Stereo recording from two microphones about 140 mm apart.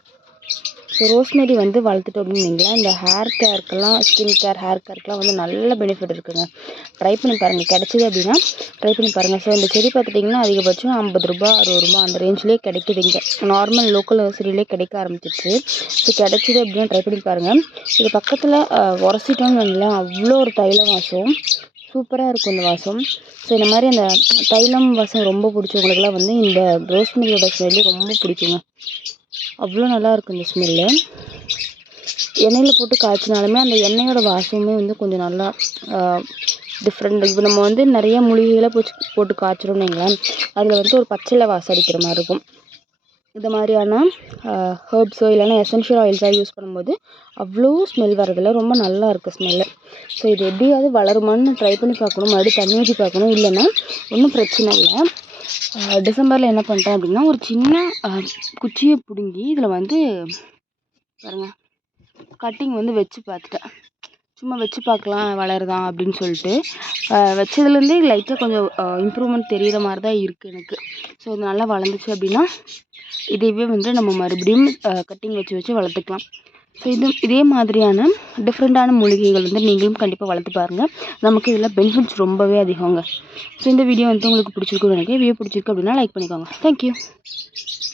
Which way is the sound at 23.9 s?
25° right (ahead or behind).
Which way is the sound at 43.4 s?
30° right (ahead or behind).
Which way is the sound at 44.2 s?
25° right (ahead or behind).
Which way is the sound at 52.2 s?
5° left (ahead or behind).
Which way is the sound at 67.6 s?
5° right (ahead or behind).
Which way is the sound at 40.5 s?
40° right (ahead or behind).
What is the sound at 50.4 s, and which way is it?
Speech, 15° left (ahead or behind).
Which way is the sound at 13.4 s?
15° right (ahead or behind).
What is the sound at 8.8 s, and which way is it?
Speech, 10° left (ahead or behind).